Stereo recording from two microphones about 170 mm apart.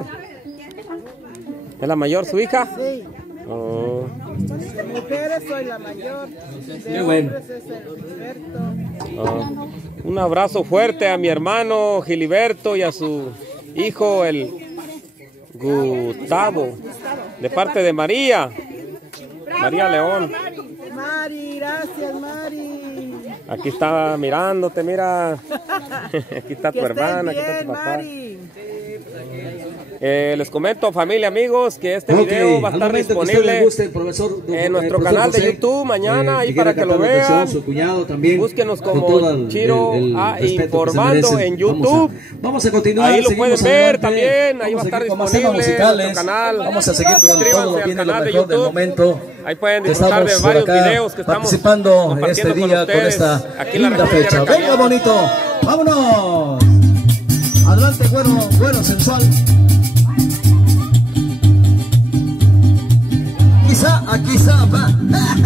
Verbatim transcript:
¿Es la mayor su hija? Sí. Oh. De mujeres soy la mayor, de hombres es el Gilberto. Oh. Un abrazo fuerte a mi hermano Gilberto y a su hijo el Gustavo, de parte de María, María León. Mari, gracias Mari. Aquí está mirándote, mira. Aquí está tu hermana, aquí está tu papá. Eh, les comento, familia, amigos, que este okay. video va a estar disponible guste, profesor, don, en nuestro canal José, de YouTube mañana, eh, ahí para que lo vean. Su cuñado también, búsquenos como el, Chiro el, el a Informando en YouTube. Vamos a, vamos a continuar. Ahí lo pueden ver también. Ahí va a estar disponible en nuestro canal. Vamos a seguir con todo lo viene lo mejor del momento. Ahí pueden disfrutar de varios videos que estamos participando este día con esta linda fecha. Venga, bonito. Vámonos. Adelante, bueno, bueno, sensual. Quizá, aquí está, va.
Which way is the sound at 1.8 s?
15° right (ahead or behind).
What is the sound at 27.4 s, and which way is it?
Speech, 15° left (ahead or behind).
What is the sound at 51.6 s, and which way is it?
Speech, 15° right (ahead or behind).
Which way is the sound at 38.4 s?
20° right (ahead or behind).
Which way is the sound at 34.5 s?
15° right (ahead or behind).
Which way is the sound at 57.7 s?
25° left (ahead or behind).